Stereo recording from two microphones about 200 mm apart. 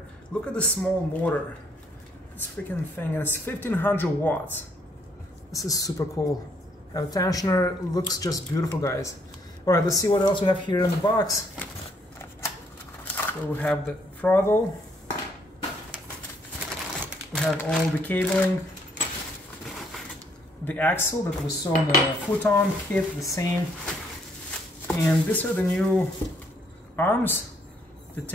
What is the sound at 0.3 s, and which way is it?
A man's voice, 5° left (ahead or behind).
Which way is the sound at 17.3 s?
10° left (ahead or behind).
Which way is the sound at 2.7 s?
10° left (ahead or behind).